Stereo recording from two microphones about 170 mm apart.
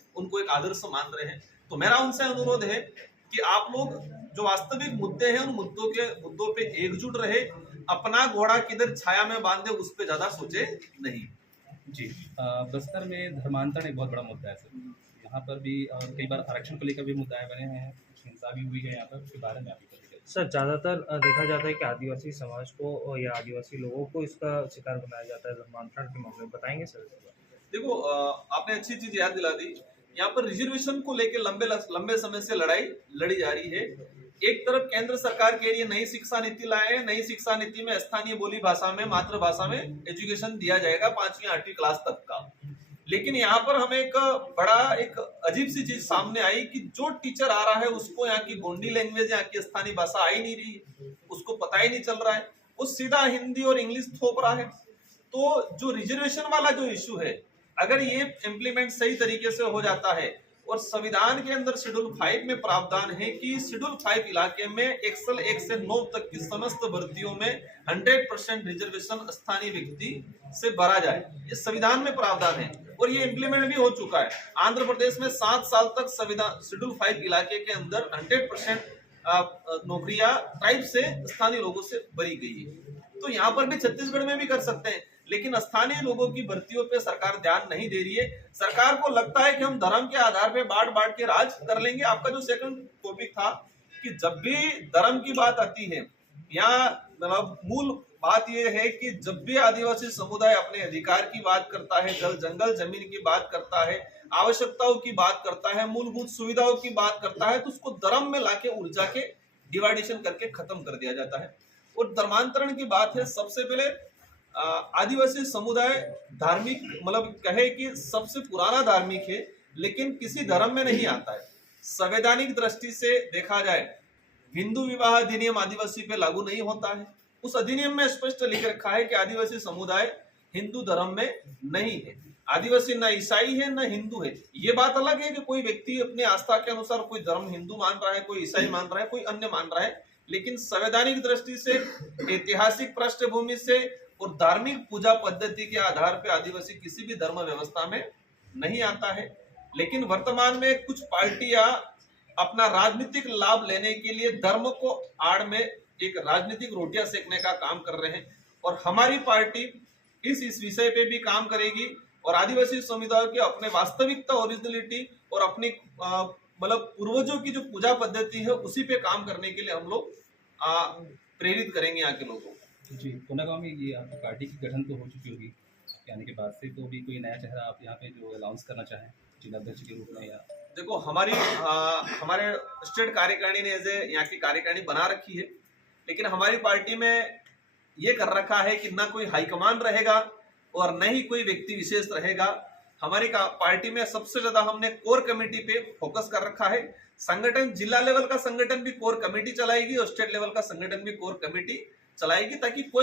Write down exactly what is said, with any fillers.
उनको एक आदर्श मान रहे हैं। तो मेरा उनसे अनुरोध है कि आप लोग जो वास्तविक मुद्दे हैं उन मुद्दों के मुद्दों पे एकजुट रहे, अपना घोड़ा किधर छाया में बांधे उस पर ज्यादा सोचे नहीं। जी, बस्तर में धर्मांतरण एक बहुत बड़ा मुद्दा है सर। यहाँ पर भी कई बार आरक्षण को लेकर भी मुद्दे बने हैं, हिंसा भी हुई है यहाँ पर, उसके बारे में आप सर ज़्यादातर देखा जाता है कि आदिवासी समाज को या आदिवासी लोगों को इसका शिकार बनाया जाता है धर्मांतरण के मामले में, बताएंगे सर? देखो, आपने अच्छी चीज याद दिला दी। यहाँ पर रिजर्वेशन को लेकर लंबे लंबे समय से लड़ाई लड़ी जा रही है। एक तरफ केंद्र सरकार कह रही है नई शिक्षा नीति लाए, नई शिक्षा नीति में स्थानीय बोली भाषा में, मातृभाषा में एजुकेशन दिया जाएगा पांचवी आठवीं क्लास तक का। लेकिन यहाँ पर हमें एक बड़ा एक अजीब सी चीज सामने आई कि जो टीचर आ रहा है उसको यहाँ की गोंडी लैंग्वेज, यहाँ की स्थानीय भाषा आ ही नहीं रही, उसको पता ही नहीं चल रहा है, वो सीधा हिंदी और इंग्लिश थोप रहा है। तो जो रिजर्वेशन वाला जो इश्यू है, अगर ये इम्प्लीमेंट सही तरीके से हो जाता है और संविधान के अंदर शेड्यूल फाइव में प्रावधान है कि शेड्यूल फाइव इलाके में एक्सल एक से नौ तक की समस्त भर्तियों में हंड्रेड परसेंट रिजर्वेशन स्थानीय व्यक्ति से भरा जाए, ये संविधान में प्रावधान है और ये इम्प्लीमेंट भी हो चुका है। आंध्र प्रदेश में सात साल तक संविधान शेड्यूल फाइव इलाके के अंदर हंड्रेड परसेंट नौकरियां ट्राइब से स्थानीय लोगों से भरी गई है। तो यहाँ पर भी छत्तीसगढ़ में भी कर सकते हैं, लेकिन स्थानीय लोगों की भर्तियों पे सरकार ध्यान नहीं दे रही है। सरकार को लगता है कि हम धर्म के आधार पे बांट बांट के राज कर लेंगे। आपका जो सेकंड टॉपिक था कि जब भी धर्म की बात आती है, यहाँ मतलब मूल बात यह है कि जब भी आदिवासी समुदाय अपने अधिकार की बात करता है, जल जंगल जमीन की बात करता है, आवश्यकताओं की बात करता है, मूलभूत सुविधाओं की बात करता है, तो उसको धर्म में लाके ऊर्जा के डिवाइडेशन करके खत्म कर दिया जाता है। और धर्मांतरण की बात है, सबसे पहले आदिवासी समुदाय धार्मिक मतलब कहे कि सबसे पुराना धार्मिक है, लेकिन किसी धर्म में नहीं आता है। संवैधानिक दृष्टि से देखा जाए, हिंदू विवाह अधिनियम आदिवासी पे लागू नहीं होता है। उस अधिनियम में स्पष्ट लिख रखा है कि आदिवासी समुदाय हिंदू धर्म में नहीं है। आदिवासी न ईसाई है न हिंदू है। ये बात अलग है कि कोई व्यक्ति अपने आस्था के अनुसार कोई धर्म हिंदू मान रहा है, कोई ईसाई मान रहा है, कोई अन्य मान रहा है, लेकिन संवैधानिक दृष्टि से, ऐतिहासिक पृष्ठभूमि से और धार्मिक पूजा पद्धति के आधार पर आदिवासी किसी भी धर्म व्यवस्था में नहीं आता है। लेकिन वर्तमान में कुछ पार्टियां अपना राजनीतिक लाभ लेने के लिए धर्म को आड़ में एक राजनीतिक रोटियां सेकने का काम कर रहे हैं, और हमारी पार्टी इस इस विषय पे भी काम करेगी और आदिवासी समुदायों के अपने वास्तविकता, ओरिजिनलिटी और अपनी मतलब पूर्वजों की जो पूजा पद्धति है उसी पे काम करने के लिए हम लोग प्रेरित करेंगे यहाँ के लोगों को। जी, कोनागांव में ये आपकी पार्टी की गठन तो हो चुकी होगी आने के बाद से, तो भी कोई नया चेहरा आप यहाँ पे जो अनाउंस करना चाहें जिलाध्यक्ष के रूप में? या देखो, हमारी आ, हमारे स्टेट कार्यकारिणी ने ऐसे यहाँ की कार्यकारिणी बना रखी है, लेकिन हमारी पार्टी में ये कर रखा है कि ना कोई हाईकमान रहेगा और न ही कोई व्यक्ति विशेष रहेगा। हमारी पार्टी में सबसे ज्यादा हमने कोर कमेटी पे फोकस कर रखा है। संगठन जिला लेवल का संगठन भी कोर कमेटी चलाएगी और स्टेट लेवल का संगठन भी कोर कमेटी चलाएगी, ताकि कोई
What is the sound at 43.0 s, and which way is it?
A man's voice, 5° right (ahead or behind).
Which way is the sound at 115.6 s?
20° right (ahead or behind).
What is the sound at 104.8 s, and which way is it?
A man's voice, 15° right (ahead or behind).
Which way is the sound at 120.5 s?
15° right (ahead or behind).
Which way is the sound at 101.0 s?
Centre (ahead or behind).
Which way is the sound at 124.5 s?
5° right (ahead or behind).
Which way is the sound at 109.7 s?
15° right (ahead or behind).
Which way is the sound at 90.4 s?
5° right (ahead or behind).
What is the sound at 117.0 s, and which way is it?
A man's voice, 15° right (ahead or behind).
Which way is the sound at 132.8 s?
5° right (ahead or behind).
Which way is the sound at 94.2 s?
10° right (ahead or behind).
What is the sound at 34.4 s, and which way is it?
Speech, 10° right (ahead or behind).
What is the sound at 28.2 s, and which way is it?
A man's voice, 5° right (ahead or behind).